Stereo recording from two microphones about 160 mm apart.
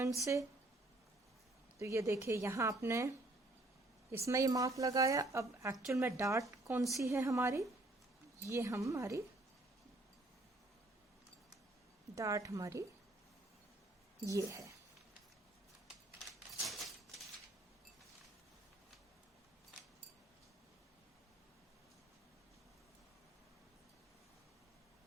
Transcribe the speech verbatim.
से। तो ये देखिए यहाँ आपने इसमें ये मार्क लगाया। अब एक्चुअल में डार्ट कौन सी है हमारी, ये हमारी डार्ट हमारी ये है।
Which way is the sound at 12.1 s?
20° right (ahead or behind).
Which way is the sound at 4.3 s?
20° right (ahead or behind).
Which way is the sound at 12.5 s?
20° right (ahead or behind).